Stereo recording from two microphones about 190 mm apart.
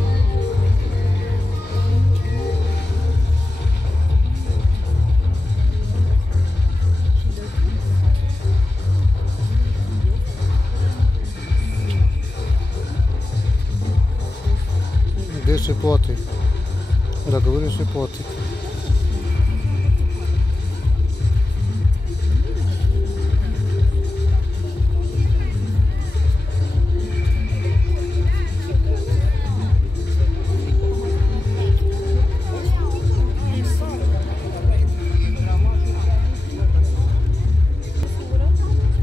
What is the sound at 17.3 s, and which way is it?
Music, 20° left (ahead or behind).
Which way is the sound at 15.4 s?
20° left (ahead or behind).